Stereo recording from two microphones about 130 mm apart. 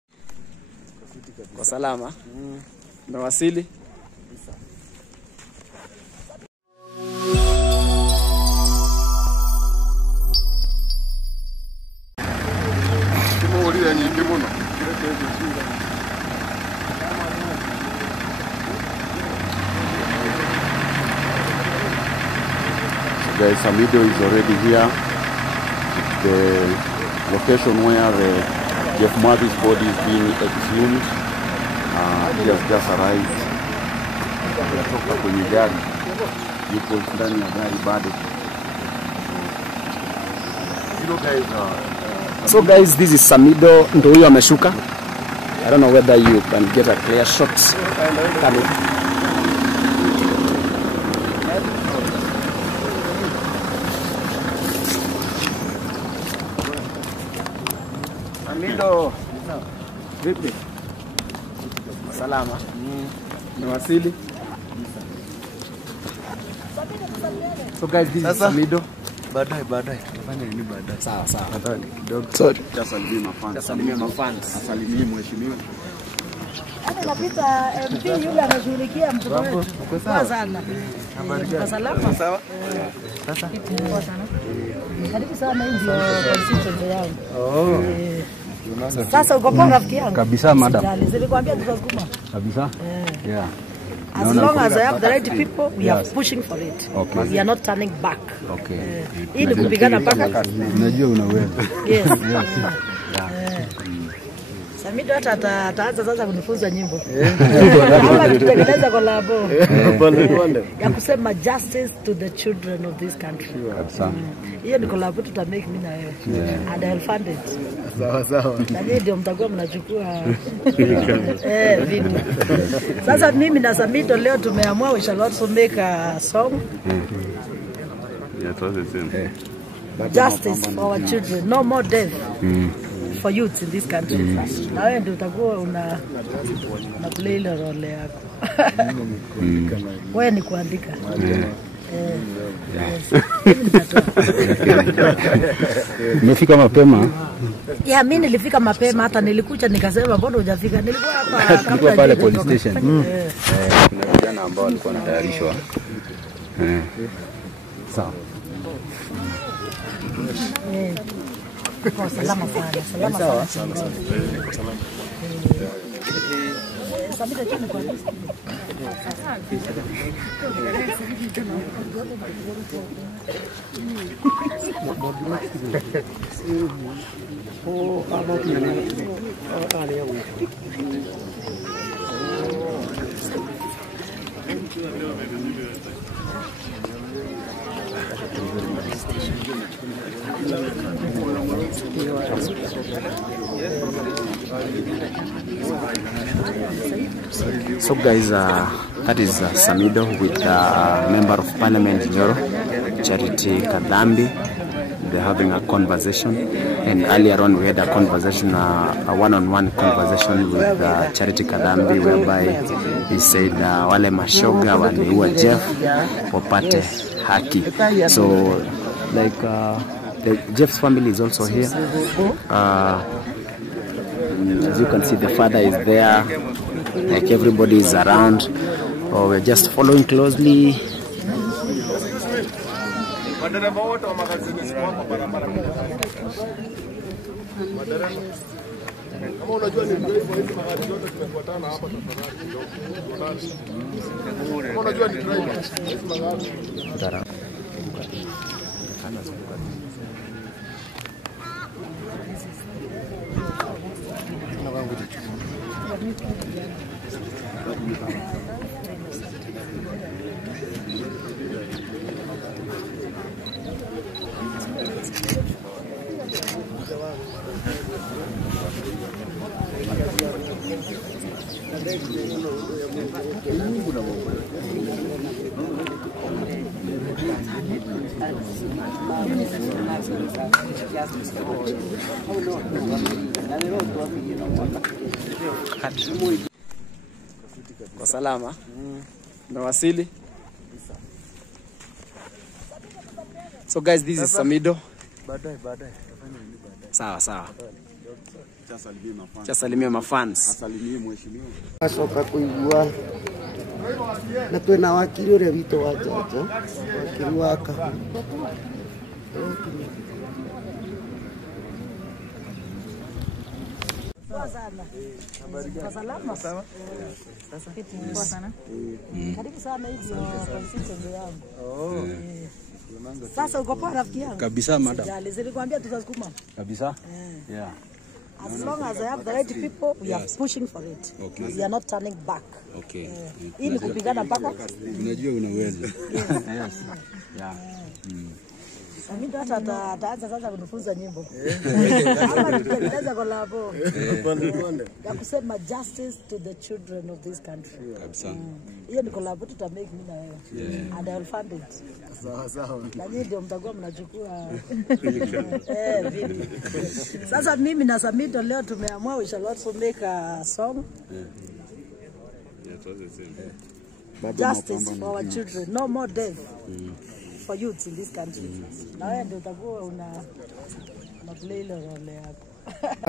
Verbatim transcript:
Kwa salama. Mm. Umewasili? Tumeulia ni kimuno. So guys, some video is already here. The location where the Jeff Murphy's body is being exhumed. Uh, he has just arrived. Kutoka kwenye gari. Yuko ndani ya gari bado. You know guys, uh, uh, so guys, this is Samido, ndo huyo ameshuka. I don't know whether you can get a clear shot. Coming. Samido, vipi? Salama. Umewasili? So guys, this is Samido. Baadaye baadaye tufanye nini baadaye? Sawa sawa. Nadhani kidogo. So tasalimia mafans. Tasalimia mafans. Asalimie mheshimiwa. Hata napita M P yule anashughulikia mtoto wetu. Uko sawa sana. Habari gani? Salama. Sawa? Sasa. Poa sana. Karibu sana hivi constituency yangu. Oh. Sasa uko kwa rafiki yangu? Kabisa madam. Nilikwambia tutasukuma. Kabisa? Yeah. As long as I have the right people, we yes. are pushing for it. Okay. We are not turning back. Okay. Ili kupigana mpaka unajua unaweza. Yes. Yeah. Samido hata ataanza sasa kunifunza nyimbo. Kama tutengeneza collabo. Ya kusema justice to the children of this country. Hiyo ni collabo tuta make mimi na wewe. And I'll fund it. Sawa sawa. Na ndio mtakuwa mnachukua eh vitu. Sasa mimi na Samido leo tumeamua we shall also make a song. Yeah, that's the same. Justice for our children, no more death. Mm. For youth in this country. Mm. Na wewe ndio utakuwa una na play ile role yako. Mm. Wewe ni kuandika. Yeah. Eh. Umefika mapema? Yeah, mimi nilifika mapema, hata nilikuja nikasema mbona hujafika? Nilikuwa hapa kabla pale police station. Mm. Eh, kuna vijana ambao walikuwa wanatayarishwa. Eh. Sawa. Eh. Kwa salama sana, salama sana. Salama sana. Kwa salama. Eh, Samido chini kwa nini? Oh, about me. Ah, leo. So guys, uh, that is uh, Samido with the uh, Member of Parliament Njoro, Charity Kadhambi. They're having a conversation, and earlier on we had a conversation, uh, a one-on-one conversation with uh, Charity Kadhambi, whereby he said uh, wale mashoga waliua Jeff wapate haki. So like uh, the Jeff's family is also here. Uh, as you can see, the father is there, like everybody is around. Oh, we're just following closely. Kwa salama. Nawasili. So guys, this is Samido. Baadaye baadaye. Sawa sawa. Chasalimia mafans. Asalimie mheshimiwa. Asoka kuigua. Na twena wakili ule wito wa jaja. Wakili waka. Kwa salama. Sawa. Sasa kitu kwa sana. Karibu sana hizo consistency yangu. Oh. Sasa uko poa rafiki yangu? Kabisa madam. Jali zilikwambia tutasukuma. Kabisa? Yeah. As long as I have the right people, we are pushing for it. Okay. We are not turning back. Okay. Hii ni kupigana mpaka. Unajua unaweza. Yes. Yeah. Mimi hata ataanza sasa kunifunza nyimbo. Hapa nitaanza kolabo. Ya kusema justice to the children of this country. Kabisa. Hiyo ni kolabo tuta make mimi na wewe. And I will fund it. Sawa sawa. Na nyinyi ndio mtakuwa mnachukua. Eh, vipi. Sasa mimi na Samido leo tumeamua we shall also make a song. Yeah. Justice for our children. No more death. For youths in this country. Na wewe ndio utakuwa una una play ile role yako.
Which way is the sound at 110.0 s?
10° left (ahead or behind).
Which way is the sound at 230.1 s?
55° left (ahead or behind).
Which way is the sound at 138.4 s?
10° right (ahead or behind).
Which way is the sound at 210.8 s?
45° left (ahead or behind).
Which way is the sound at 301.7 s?
30° left (ahead or behind).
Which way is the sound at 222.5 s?
40° left (ahead or behind).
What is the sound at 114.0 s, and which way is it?
A man's voice, 25° right (ahead or behind).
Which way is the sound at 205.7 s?
40° left (ahead or behind).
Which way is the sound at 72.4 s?
30° left (ahead or behind).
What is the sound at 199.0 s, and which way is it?
Speech, 45° left (ahead or behind).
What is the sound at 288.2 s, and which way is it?
Speech, 5° left (ahead or behind).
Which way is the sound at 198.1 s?
40° left (ahead or behind).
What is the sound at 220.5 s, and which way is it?
Speech, 45° left (ahead or behind).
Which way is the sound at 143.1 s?
20° left (ahead or behind).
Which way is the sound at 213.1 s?
45° left (ahead or behind).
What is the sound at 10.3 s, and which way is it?
Music, centre (ahead or behind).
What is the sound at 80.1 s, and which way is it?
Speech, 5° right (ahead or behind).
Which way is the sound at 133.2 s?
10° right (ahead or behind).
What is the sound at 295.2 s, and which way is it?
Speech, 25° right (ahead or behind).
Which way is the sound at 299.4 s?
10° right (ahead or behind).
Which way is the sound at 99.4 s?
10° right (ahead or behind).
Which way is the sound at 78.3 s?
10° right (ahead or behind).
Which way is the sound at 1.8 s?
5° left (ahead or behind).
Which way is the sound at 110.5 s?
10° right (ahead or behind).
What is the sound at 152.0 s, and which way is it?
Speech, 30° right (ahead or behind).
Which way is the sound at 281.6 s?
35° left (ahead or behind).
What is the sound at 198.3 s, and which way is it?
Speech, 30° left (ahead or behind).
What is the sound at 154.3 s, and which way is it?
Speech, 35° right (ahead or behind).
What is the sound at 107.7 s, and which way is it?
Speech, 30° right (ahead or behind).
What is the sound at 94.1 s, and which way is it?
Speech, 10° right (ahead or behind).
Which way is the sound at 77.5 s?
Centre (ahead or behind).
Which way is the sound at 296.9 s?
5° right (ahead or behind).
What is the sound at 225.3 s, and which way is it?
Speech, 45° left (ahead or behind).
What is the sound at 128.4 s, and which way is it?
Speech, 20° left (ahead or behind).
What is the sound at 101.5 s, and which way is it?
Speech, 15° left (ahead or behind).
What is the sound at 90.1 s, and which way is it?
Speech, 25° right (ahead or behind).